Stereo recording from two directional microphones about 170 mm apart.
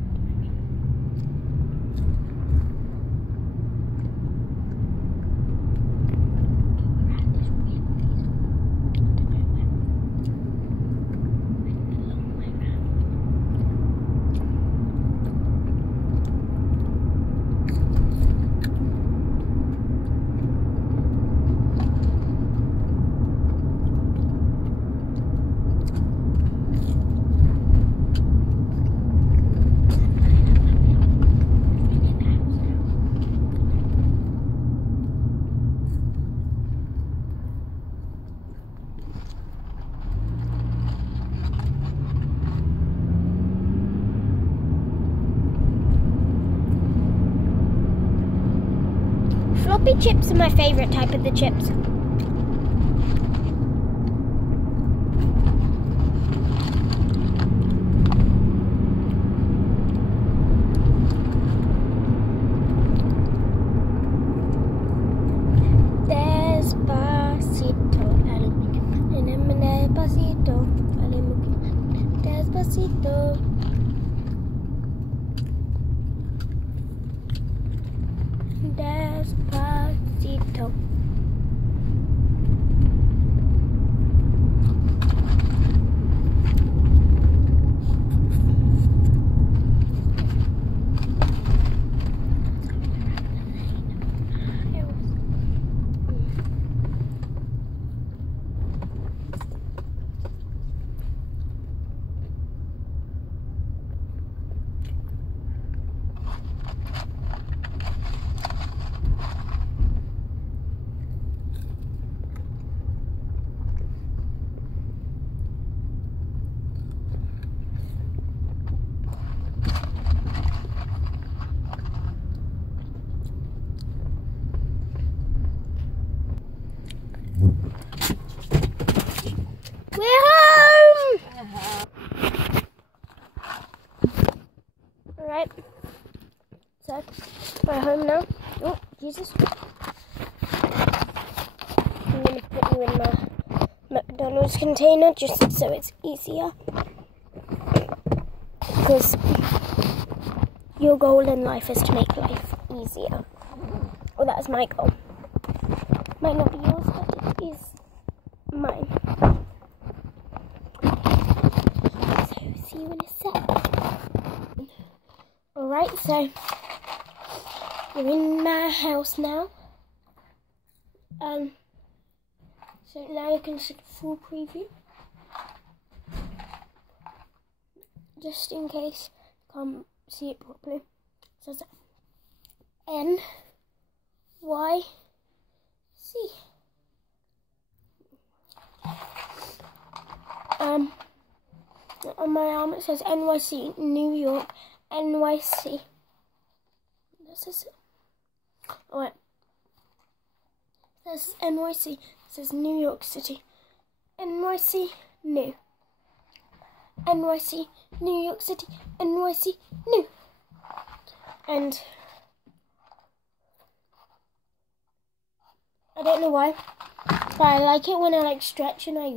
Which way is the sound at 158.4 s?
20° right (ahead or behind).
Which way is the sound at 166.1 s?
20° right (ahead or behind).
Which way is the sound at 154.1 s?
30° right (ahead or behind).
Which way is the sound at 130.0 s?
10° right (ahead or behind).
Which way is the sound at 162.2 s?
35° right (ahead or behind).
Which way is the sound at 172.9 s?
15° right (ahead or behind).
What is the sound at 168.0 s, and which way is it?
Speech, 20° right (ahead or behind).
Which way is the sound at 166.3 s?
Centre (ahead or behind).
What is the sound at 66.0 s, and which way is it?
Female singing, 10° right (ahead or behind).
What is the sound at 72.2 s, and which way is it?
Child singing, 20° right (ahead or behind).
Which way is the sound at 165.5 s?
25° right (ahead or behind).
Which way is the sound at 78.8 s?
5° right (ahead or behind).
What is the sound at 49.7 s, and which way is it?
Speech, 10° right (ahead or behind).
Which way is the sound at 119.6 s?
35° left (ahead or behind).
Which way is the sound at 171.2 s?
15° right (ahead or behind).